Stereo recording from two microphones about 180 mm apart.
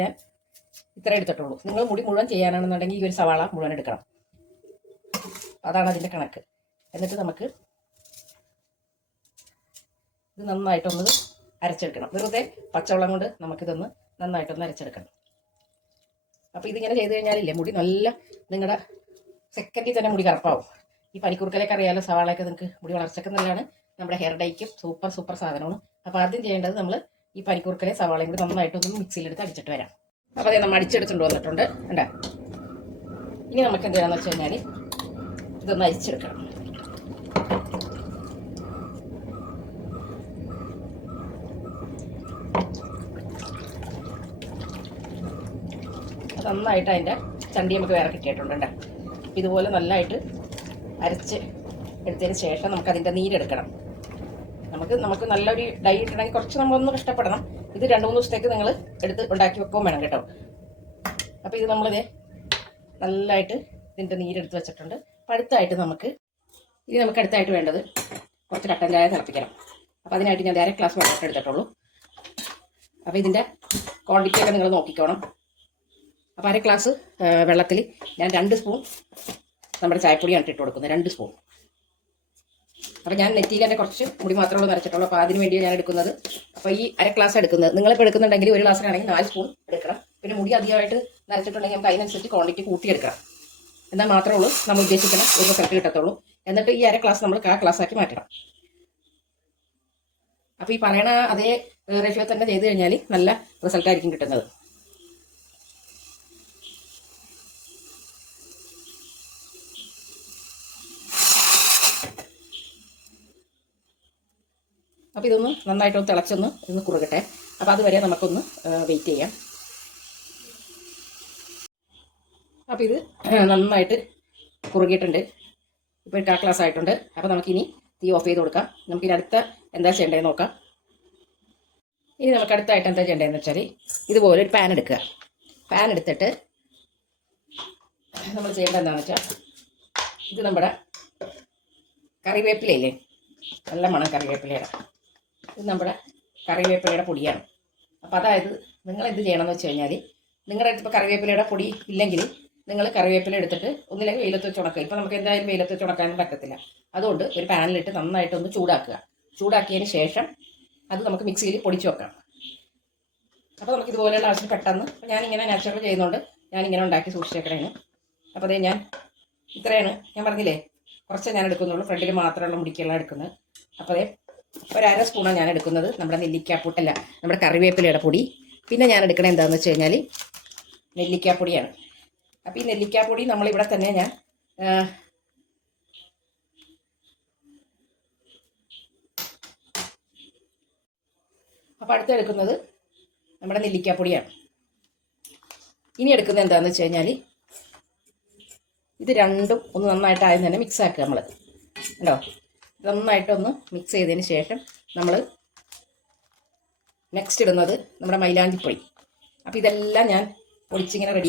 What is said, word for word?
ഞാൻ ഇത്ര എടുത്തിട്ടുള്ളൂ. നിങ്ങൾ മുടി മുഴുവൻ ചെയ്യാനാണെന്നുണ്ടെങ്കിൽ ഈ ഒരു സവാള മുഴുവൻ എടുക്കണം. അതാണ് അതിൻ്റെ കണക്ക്. എന്നിട്ട് നമുക്ക് ഇത് നന്നായിട്ടൊന്ന് അരച്ചെടുക്കണം. വെറുതെ പച്ചവെള്ളം കൊണ്ട് നമുക്കിതൊന്ന് നന്നായിട്ടൊന്ന് അരച്ചെടുക്കണം. അപ്പോൾ ഇതിങ്ങനെ ചെയ്ത് കഴിഞ്ഞാലില്ലേ മുടി നല്ല നിങ്ങളുടെ സെക്കൻഡിൽ തന്നെ മുടി കറുപ്പാവും. ഈ പനിക്കൂർക്കലൊക്കെ അറിയാലോ, സവാളയൊക്കെ നിങ്ങൾക്ക് മുടി വളർച്ചയ്ക്ക് നല്ലതാണ്. നമ്മുടെ ഹെയർ ഡൈക്കും സൂപ്പർ സൂപ്പർ സാധനമാണ്. അപ്പോൾ ആദ്യം ചെയ്യേണ്ടത് നമ്മൾ ഈ പനിക്കൂർക്കലയും സവാളയും കൂടി നന്നായിട്ടൊന്ന് മിക്സിയിലെടുത്ത് അടിച്ചിട്ട് വരാം. അപ്പോൾ അതേ നമ്മൾ അടിച്ചെടുത്തുകൊണ്ട് വന്നിട്ടുണ്ട് കണ്ടാ. ഇനി നമുക്ക് എന്ത് ചെയ്യണമെന്ന് വെച്ച് കഴിഞ്ഞാൽ ഇതൊന്ന് അരിച്ചെടുക്കണം. നന്നായിട്ട് അതിൻ്റെ ചണ്ടി നമുക്ക് വേറെ കിട്ടിയിട്ടുണ്ട് കേട്ടോ. ഇതുപോലെ നല്ലതായിട്ട് അരച്ച് എടുത്തതിന് ശേഷം നമുക്കതിൻ്റെ നീരെടുക്കണം. നമുക്ക് നമുക്ക് നല്ലൊരു ഡൈ ഇട്ടുണ്ടെങ്കിൽ കുറച്ച് നമ്മളൊന്ന് കഷ്ടപ്പെടണം. ഇത് രണ്ട് മൂന്ന് ദിവസത്തേക്ക് നിങ്ങൾ എടുത്ത് ഉണ്ടാക്കി വെക്കുകയും വേണം കേട്ടോ. അപ്പോൾ ഇത് നമ്മളിത് നല്ലതായിട്ട് ഇതിൻ്റെ നീരെടുത്ത് വെച്ചിട്ടുണ്ട്. അപ്പോൾ അടുത്തായിട്ട് നമുക്ക് ഇത് നമുക്ക് അടുത്തായിട്ട് വേണ്ടത് കുറച്ച് കട്ടൻ ചായ തിളപ്പിക്കണം. അപ്പോൾ അതിനായിട്ട് ഞാൻ അര ഗ്ലാസ് വെള്ളം എടുത്തിട്ടുള്ളൂ. അപ്പോൾ ഇതിൻ്റെ ക്വാണ്ടിറ്റിയൊക്കെ നിങ്ങൾ നോക്കിക്കോണം. അപ്പോൾ അര ഗ്ലാസ് വെള്ളത്തിൽ ഞാൻ രണ്ട് സ്പൂൺ നമ്മുടെ ചായപ്പൊടിയാണ് ഇട്ട് കൊടുക്കുന്നത്, രണ്ട് സ്പൂൺ. അപ്പോൾ ഞാൻ നെറ്റിയിൽ തന്നെ കുറച്ച് മുടി മാത്രമേ നരച്ചിട്ടുള്ളൂ. അപ്പോൾ അതിന് വേണ്ടിയാണ് ഞാൻ എടുക്കുന്നത്. അപ്പോൾ ഈ അര ഗ്ലാസ് എടുക്കുന്നത്, നിങ്ങളിപ്പോൾ എടുക്കുന്നുണ്ടെങ്കിൽ ഒരു ഗ്ലാസ്സിനാണെങ്കിൽ നാല് സ്പൂൺ എടുക്കണം. പിന്നെ മുടി അധികമായിട്ട് നരച്ചിട്ടുണ്ടെങ്കിൽ നമുക്ക് അതിനനുസരിച്ച് ക്വാണ്ടിറ്റി കൂട്ടിയെടുക്കണം. എന്നാൽ മാത്രമേ ഉള്ളൂ നമ്മൾ ഉദ്ദേശിക്കണം ഒരു റിസൾട്ട് കിട്ടത്തുള്ളൂ. എന്നിട്ട് ഈ അര ഗ്ലാസ് നമ്മൾ കാ ഗ്ലാസ്സാക്കി മാറ്റണം. അപ്പോൾ ഈ പറയണ അതേ റേഷ്യോ തന്നെ ചെയ്ത് കഴിഞ്ഞാൽ നല്ല റിസൾട്ടായിരിക്കും കിട്ടുന്നത്. അപ്പോൾ ഇതൊന്ന് നന്നായിട്ടൊന്ന് തിളച്ചൊന്ന് ഇന്ന് കുറുകട്ടെ. അപ്പോൾ അതുവരെ നമുക്കൊന്ന് വെയിറ്റ് ചെയ്യാം. അപ്പോൾ ഇത് നന്നായിട്ട് കുറുകിയിട്ടുണ്ട്. ഇപ്പോൾ ഒരു കാ ഗ്ലാസ് ആയിട്ടുണ്ട്. അപ്പോൾ നമുക്കിനി തീ ഓഫ് ചെയ്ത് കൊടുക്കാം. നമുക്കിനി അടുത്ത എന്താ ചെയ്യേണ്ടതെന്ന് നോക്കാം. ഇനി നമുക്ക് അടുത്തായിട്ട് എന്താ ചെയ്യേണ്ടതെന്ന് വെച്ചാൽ ഇതുപോലെ ഒരു പാൻ എടുക്കുക. പാൻ എടുത്തിട്ട് നമ്മൾ ചെയ്യേണ്ടത് എന്താണെന്ന് വെച്ചാൽ ഇത് നമ്മുടെ കറിവേപ്പിലയില്ലേ, നല്ല മണം കറിവേപ്പിലയുടെ, ഇത് നമ്മുടെ കറിവേപ്പിലയുടെ പൊടിയാണ്. അപ്പോൾ അതായത് നിങ്ങൾ എന്ത് ചെയ്യണമെന്ന് വെച്ച് കഴിഞ്ഞാൽ നിങ്ങളുടെ അടുത്ത് ഇപ്പോൾ കറിവേപ്പിലയുടെ പൊടി ഇല്ലെങ്കിൽ നിങ്ങൾ കറിവേപ്പില എടുത്തിട്ട് ഒന്നില്ലെങ്കിൽ വെയിലത്ത് വെച്ച് ഉണക്കുക. ഇപ്പോൾ നമുക്ക് എന്തായാലും വെയിലത്ത് വെച്ച് ഉണക്കാനും പറ്റത്തില്ല. അതുകൊണ്ട് ഒരു പാനിലിട്ട് നന്നായിട്ടൊന്ന് ചൂടാക്കുക. ചൂടാക്കിയതിന് ശേഷം അത് നമുക്ക് മിക്സിയിൽ പൊടിച്ച് വെക്കാം. അപ്പോൾ നമുക്ക് ഇതുപോലെയുള്ള ആവശ്യം പെട്ടെന്ന്, അപ്പോൾ ഞാനിങ്ങനെ നാച്ചുറൽ ചെയ്യുന്നതുകൊണ്ട് ഞാനിങ്ങനെ ഉണ്ടാക്കി സൂക്ഷിച്ചേക്കണേന്. അപ്പോൾ അതേ ഞാൻ ഇത്രയാണ് ഞാൻ പറഞ്ഞില്ലേ, കുറച്ചേ ഞാൻ എടുക്കുന്നുള്ളൂ, ഫ്രണ്ടിൽ മാത്രമുള്ള മുടിക്കുള്ള എടുക്കുന്നത്. അപ്പോൾ അതേ ഒരര സ്പൂണാണ് ഞാൻ എടുക്കുന്നത് നമ്മുടെ നെല്ലിക്കാപ്പൊട്ടല്ല നമ്മുടെ കറിവേപ്പിലയുടെ പൊടി. പിന്നെ ഞാൻ എടുക്കണത് എന്താണെന്ന് വെച്ച് കഴിഞ്ഞാൽ നെല്ലിക്കാപ്പൊടിയാണ്. അപ്പോൾ ഈ നെല്ലിക്കാപ്പൊടി നമ്മളിവിടെ തന്നെ ഞാൻ അപ്പോൾ അടുത്തെടുക്കുന്നത് നമ്മുടെ നെല്ലിക്കാപ്പൊടിയാണ്. ഇനി എടുക്കുന്നത് എന്താണെന്ന് വെച്ച് കഴിഞ്ഞാൽ ഇത് രണ്ടും ഒന്ന് നന്നായിട്ട് ആദ്യം തന്നെ മിക്സ് ആക്കുക. നമ്മൾ ഉണ്ടോ നന്നായിട്ടൊന്ന് മിക്സ് ചെയ്തതിന് ശേഷം നമ്മൾ നെക്സ്റ്റ് ഇടുന്നത് നമ്മുടെ മൈലാഞ്ചിപ്പൊടി. അപ്പോൾ ഇതെല്ലാം ഞാൻ പൊടിച്ചിങ്ങനെ റെഡി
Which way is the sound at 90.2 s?
75° left (ahead or behind).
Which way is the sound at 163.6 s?
45° left (ahead or behind).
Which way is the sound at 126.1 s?
65° left (ahead or behind).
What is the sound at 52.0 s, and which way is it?
Speech, 35° left (ahead or behind).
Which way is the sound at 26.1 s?
35° left (ahead or behind).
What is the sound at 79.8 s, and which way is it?
Speech, 65° left (ahead or behind).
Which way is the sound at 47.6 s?
35° left (ahead or behind).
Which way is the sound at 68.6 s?
50° left (ahead or behind).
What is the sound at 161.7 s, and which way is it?
Speech, 50° left (ahead or behind).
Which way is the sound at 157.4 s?
40° left (ahead or behind).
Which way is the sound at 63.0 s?
35° left (ahead or behind).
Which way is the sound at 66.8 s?
65° left (ahead or behind).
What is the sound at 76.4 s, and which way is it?
Speech, 65° left (ahead or behind).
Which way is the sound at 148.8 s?
40° left (ahead or behind).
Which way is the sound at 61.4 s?
30° left (ahead or behind).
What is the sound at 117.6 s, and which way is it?
A woman's voice, 60° left (ahead or behind).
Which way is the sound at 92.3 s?
65° left (ahead or behind).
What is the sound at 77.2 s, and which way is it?
Speech, 50° left (ahead or behind).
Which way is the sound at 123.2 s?
50° left (ahead or behind).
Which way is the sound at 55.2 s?
35° left (ahead or behind).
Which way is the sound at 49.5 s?
35° left (ahead or behind).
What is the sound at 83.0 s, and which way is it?
Speech, 60° left (ahead or behind).